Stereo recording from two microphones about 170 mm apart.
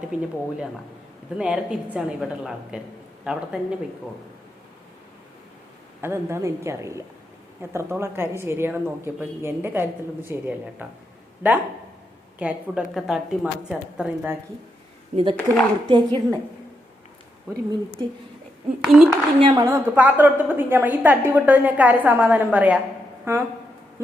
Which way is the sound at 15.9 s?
25° right (ahead or behind).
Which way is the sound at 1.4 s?
5° right (ahead or behind).